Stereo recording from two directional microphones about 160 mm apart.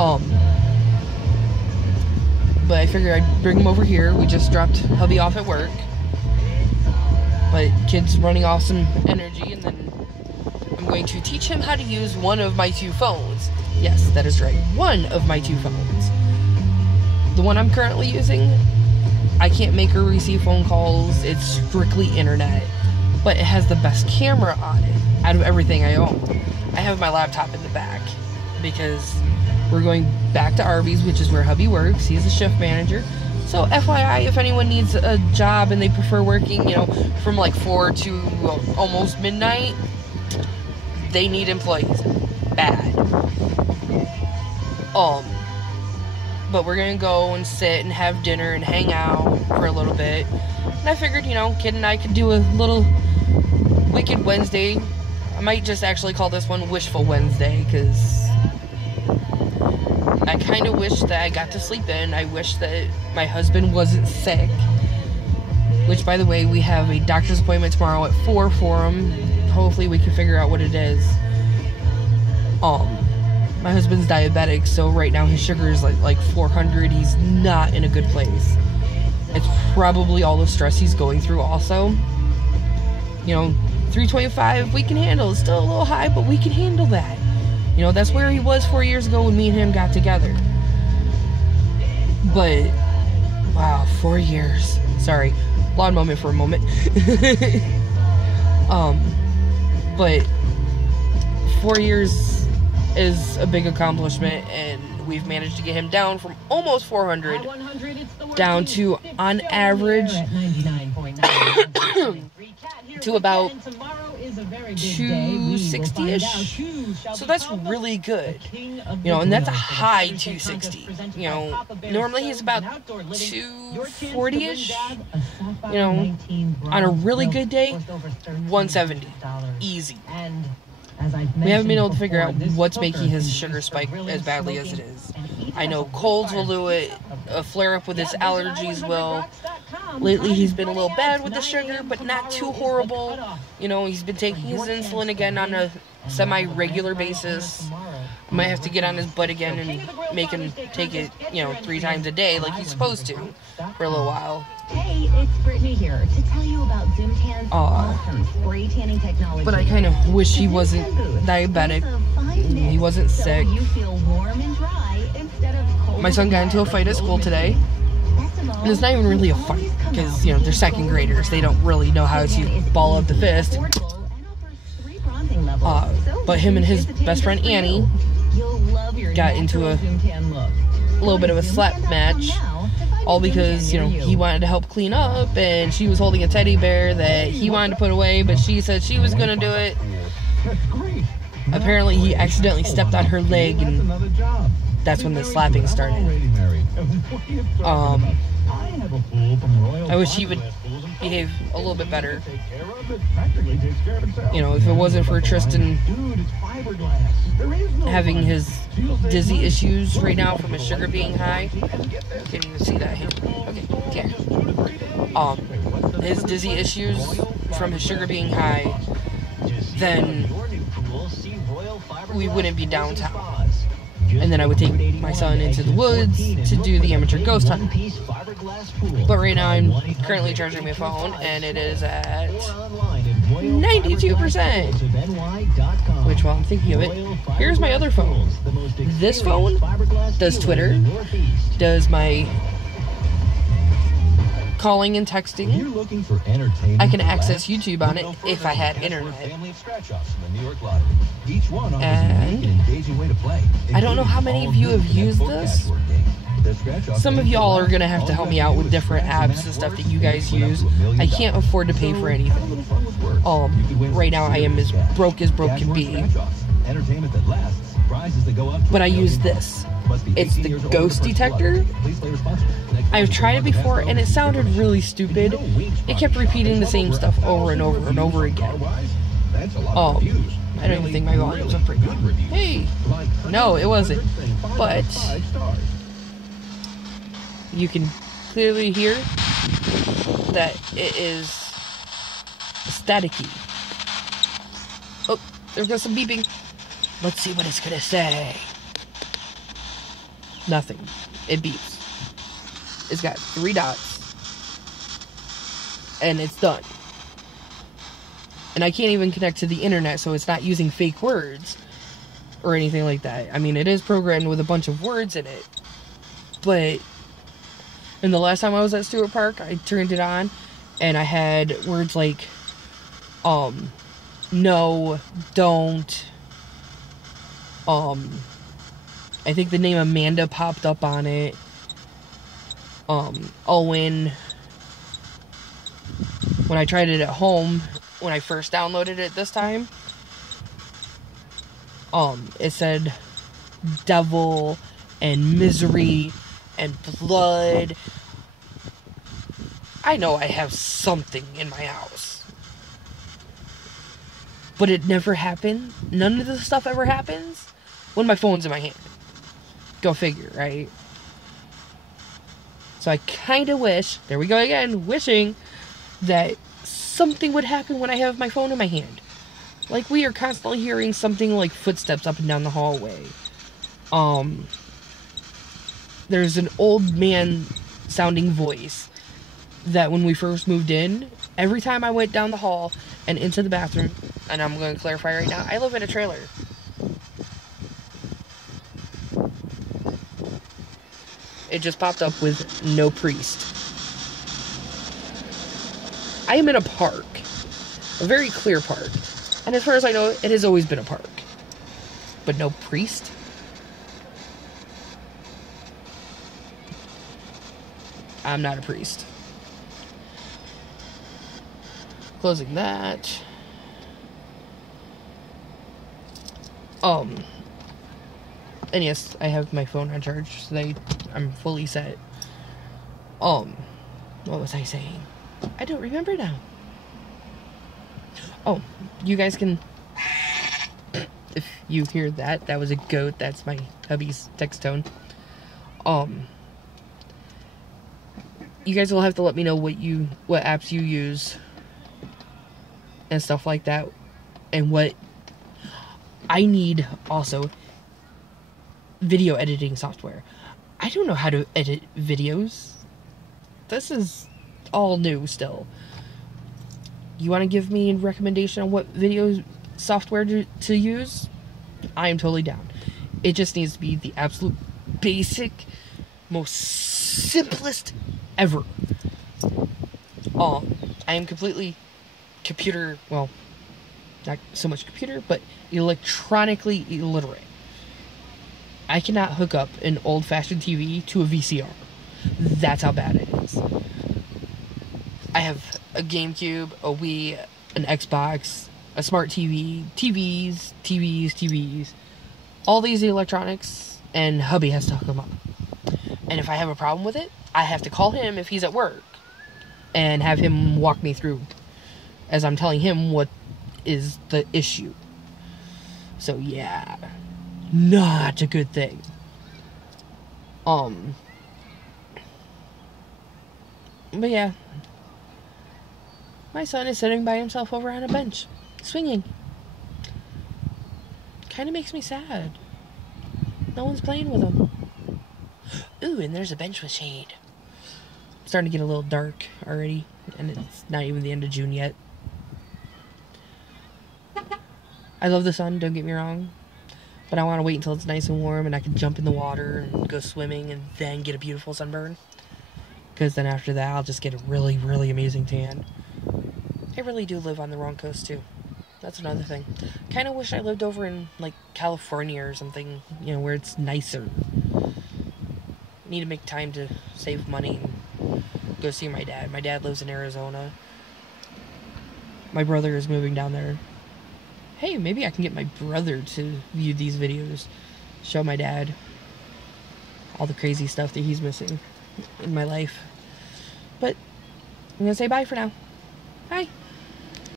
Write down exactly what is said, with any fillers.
Um, but I figured I'd bring him over here. We just dropped hubby off at work. But kid's running off some energy, and then I'm going to teach him how to use one of my two phones. Yes, that is right. One of my two phones. The one I'm currently using, I can't make or receive phone calls. It's strictly internet. But it has the best camera on it out of everything I own. I have my laptop in the back because we're going back to Arby's, which is where hubby works. He's a shift manager. So F Y I, if anyone needs a job and they prefer working, you know, from like four to almost midnight, they need employees. Bad. Um, but we're gonna go and sit and have dinner and hang out for a little bit. And I figured, you know, kid and I could do a little Wicked Wednesday. I might just actually call this one Wishful Wednesday, because I kind of wish that I got to sleep in. I wish that my husband wasn't sick. Which, by the way, we have a doctor's appointment tomorrow at four for him. Hopefully we can figure out what it is. Um, my husband's diabetic, so right now his sugar is like, like four hundred. He's not in a good place. It's probably all the stress he's going through also. You know, three twenty-five, we can handle. It's still a little high, but we can handle that. You know, that's where he was four years ago when me and him got together. But, wow, four years. Sorry, blonde moment for a moment. um, but four years is a big accomplishment, and we've managed to get him down from almost four hundred down to, on average, to about two sixty-ish. So that's really good. You know, and that's a high two sixty. You know, normally he's about two forty-ish. You know, on a really good day, one seventy. Easy. We haven't been able to figure out what's making his sugar spike as badly as it is. I know colds will do it, a flare-up with his allergies will. Lately he's been a little bad with the sugar, but not too horrible. You know, he's been taking his insulin again on a semi-regular basis. Might have to get on his butt again and make him take it, you know, three times a day like he's supposed to for a little while. Hey, it's Brittany here to tell you about Zoom Tan's awesome spray tanning technology. But I kind of wish he wasn't diabetic. He wasn't sick. You feel warm and dry instead of cold. My son got into a fight at school today. And it's not even really a fight because, you know, they're second graders. They don't really know how to ball up the fist. Uh, but him and his best friend Annie got into a little bit of a slap match. All because, you know, he wanted to help clean up, and she was holding a teddy bear that he wanted to put away, but she said she was going to do it. Apparently, he accidentally stepped on her leg, and that's when the slapping started. Um, I wish he would behave a little bit better. You know, if it wasn't for Tristan having his dizzy issues right now from his sugar being high. Can't even see that here. Okay, yeah. Um, his dizzy issues from his sugar being high, then we wouldn't be downtown. And then I would take my son into the woods to do the amateur ghost hunt. But right now I'm currently charging my phone, and it is at ninety-two percent. Which, while I'm thinking of it, here's my other phone. This phone does Twitter, does my calling and texting. I can access YouTube on it if I had internet. And I don't know how many of you have used this. Some of y'all are going to have to help me out with different apps and stuff that you guys use. I can't afford to pay for anything. Um, right now I am as broke as broke can be. But I use this. It's the ghost detector. I've tried it before and it sounded really stupid. It kept repeating the same stuff over and over and over again. Um, I don't even think my volume's up right now. Hey! No, it wasn't. But you can clearly hear that it is staticky. Oh, there goes some beeping. Let's see what it's gonna say. Nothing. It beeps. It's got three dots. And it's done. And I can't even connect to the internet, so it's not using fake words or anything like that. I mean, it is programmed with a bunch of words in it. But, and the last time I was at Stewart Park, I turned it on, and I had words like, um, no, don't, um, I think the name Amanda popped up on it, um, Owen. When I tried it at home, when I first downloaded it this time, um, it said devil and misery and blood. I know I have something in my house. But it never happened. None of this stuff ever happens when my phone's in my hand. Go figure, right? So I kind of wish, there we go again, wishing that something would happen when I have my phone in my hand. Like, we are constantly hearing something like footsteps up and down the hallway. Um, there's an old man sounding voice that when we first moved in, every time I went down the hall and into the bathroom, and I'm going to clarify right now, I live in a trailer. It just popped up with no priest. I am in a park. A very clear park. And as far as I know, it has always been a park. But no priest? I'm not a priest. Closing that. Um. And yes, I have my phone on charge, so they, I'm fully set. Um. What was I saying? I don't remember now. Oh, you guys can, if you hear that, that was a goat. That's my hubby's text tone. Um, you guys will have to let me know what you, what apps you use and stuff like that, and what I need. Also, video editing software. I don't know how to edit videos. This is all new still. You want to give me a recommendation on what video software to, to use? I am totally down. It just needs to be the absolute basic, most simplest ever. Um, I am completely computer, well, not so much computer, but electronically illiterate. I cannot hook up an old-fashioned T V to a V C R. That's how bad it is. I have a GameCube, a Wii, an Xbox, a smart T V, T Vs, T Vs, T Vs, all these electronics, and hubby has to hook them up. And if I have a problem with it, I have to call him if he's at work and have him walk me through as I'm telling him what is the issue. So yeah, not a good thing. Um, but yeah. My son is sitting by himself over on a bench, swinging. Kind of makes me sad. No one's playing with him. Ooh, and there's a bench with shade. It's starting to get a little dark already, and it's not even the end of June yet. I love the sun, don't get me wrong, but I want to wait until it's nice and warm and I can jump in the water and go swimming and then get a beautiful sunburn. Because then after that, I'll just get a really, really amazing tan. I really do live on the wrong coast, too. That's another thing. Kind of wish I lived over in, like, California or something, you know, where it's nicer. Need to make time to save money and go see my dad. My dad lives in Arizona. My brother is moving down there. Hey, maybe I can get my brother to view these videos. Show my dad all the crazy stuff that he's missing in my life. But I'm going to say bye for now. Bye.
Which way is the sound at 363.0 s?
5° right (ahead or behind).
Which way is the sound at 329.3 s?
5° right (ahead or behind).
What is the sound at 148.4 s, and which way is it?
A man's voice, 5° right (ahead or behind).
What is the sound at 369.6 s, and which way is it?
Speech, centre (ahead or behind).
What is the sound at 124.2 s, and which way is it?
Speech, 5° right (ahead or behind).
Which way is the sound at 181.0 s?
Centre (ahead or behind).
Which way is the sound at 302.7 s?
25° right (ahead or behind).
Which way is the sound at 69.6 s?
5° right (ahead or behind).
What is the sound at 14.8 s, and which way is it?
Speech, centre (ahead or behind).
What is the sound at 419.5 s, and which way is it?
Speech, 5° right (ahead or behind).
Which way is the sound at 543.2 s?
5° right (ahead or behind).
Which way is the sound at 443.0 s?
5° right (ahead or behind).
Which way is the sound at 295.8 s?
45° left (ahead or behind).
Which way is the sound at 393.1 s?
35° right (ahead or behind).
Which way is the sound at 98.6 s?
Centre (ahead or behind).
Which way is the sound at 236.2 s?
5° right (ahead or behind).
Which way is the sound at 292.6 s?
35° left (ahead or behind).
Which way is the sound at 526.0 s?
5° right (ahead or behind).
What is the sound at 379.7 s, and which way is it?
Speech, 5° right (ahead or behind).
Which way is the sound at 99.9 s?
Centre (ahead or behind).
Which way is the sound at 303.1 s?
30° right (ahead or behind).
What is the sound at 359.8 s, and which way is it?
Speech, 5° right (ahead or behind).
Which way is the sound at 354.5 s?
5° right (ahead or behind).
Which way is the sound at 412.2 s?
5° right (ahead or behind).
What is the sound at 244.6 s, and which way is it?
Speech, 5° right (ahead or behind).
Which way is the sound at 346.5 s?
5° right (ahead or behind).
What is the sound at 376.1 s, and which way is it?
Speech, 5° right (ahead or behind).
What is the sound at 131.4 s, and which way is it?
Speech, 5° right (ahead or behind).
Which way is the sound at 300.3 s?
40° left (ahead or behind).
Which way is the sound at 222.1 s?
5° right (ahead or behind).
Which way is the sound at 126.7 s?
5° right (ahead or behind).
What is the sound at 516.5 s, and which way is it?
Speech, 5° right (ahead or behind).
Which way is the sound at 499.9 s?
5° right (ahead or behind).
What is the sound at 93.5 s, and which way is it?
Speech, 5° right (ahead or behind).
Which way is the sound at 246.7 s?
5° right (ahead or behind).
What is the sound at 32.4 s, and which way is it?
Speech, 5° right (ahead or behind).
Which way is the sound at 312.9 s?
Centre (ahead or behind).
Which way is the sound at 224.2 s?
5° right (ahead or behind).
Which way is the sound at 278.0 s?
5° right (ahead or behind).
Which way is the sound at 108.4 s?
5° right (ahead or behind).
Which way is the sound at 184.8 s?
5° right (ahead or behind).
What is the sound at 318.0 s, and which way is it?
Speech, 5° right (ahead or behind).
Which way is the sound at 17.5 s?
Centre (ahead or behind).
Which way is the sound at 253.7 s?
5° right (ahead or behind).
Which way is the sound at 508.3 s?
5° right (ahead or behind).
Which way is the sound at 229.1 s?
5° right (ahead or behind).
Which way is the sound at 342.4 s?
5° right (ahead or behind).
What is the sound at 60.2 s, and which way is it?
Speech, 5° right (ahead or behind).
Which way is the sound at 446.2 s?
5° right (ahead or behind).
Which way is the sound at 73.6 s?
Centre (ahead or behind).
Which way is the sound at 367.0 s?
5° right (ahead or behind).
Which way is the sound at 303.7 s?
35° right (ahead or behind).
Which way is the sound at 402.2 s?
Centre (ahead or behind).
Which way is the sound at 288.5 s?
50° left (ahead or behind).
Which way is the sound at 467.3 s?
5° left (ahead or behind).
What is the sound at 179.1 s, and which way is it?
Speech, 5° right (ahead or behind).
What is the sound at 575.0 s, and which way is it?
Speech, 5° right (ahead or behind).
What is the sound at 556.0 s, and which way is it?
Speech, 5° right (ahead or behind).